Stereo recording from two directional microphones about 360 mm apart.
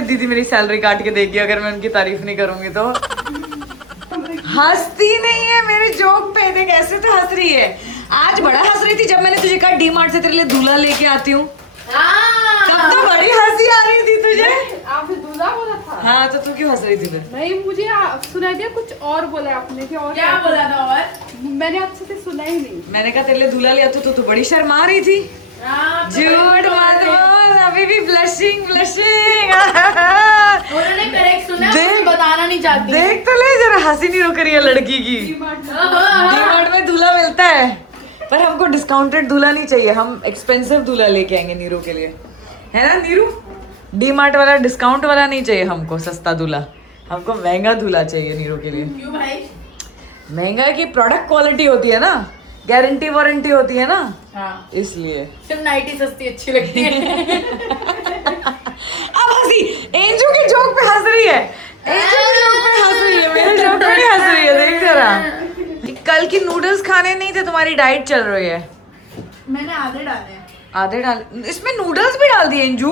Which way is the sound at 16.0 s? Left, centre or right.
Left.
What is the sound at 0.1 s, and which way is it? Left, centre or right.
A woman's voice, centre.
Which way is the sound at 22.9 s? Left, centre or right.
Left.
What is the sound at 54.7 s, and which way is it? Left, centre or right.
Speech, centre.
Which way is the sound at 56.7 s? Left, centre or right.
Centre.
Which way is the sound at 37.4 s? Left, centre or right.
Centre.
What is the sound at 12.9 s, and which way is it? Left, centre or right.
A woman's voice, centre.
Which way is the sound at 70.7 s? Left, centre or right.
Centre.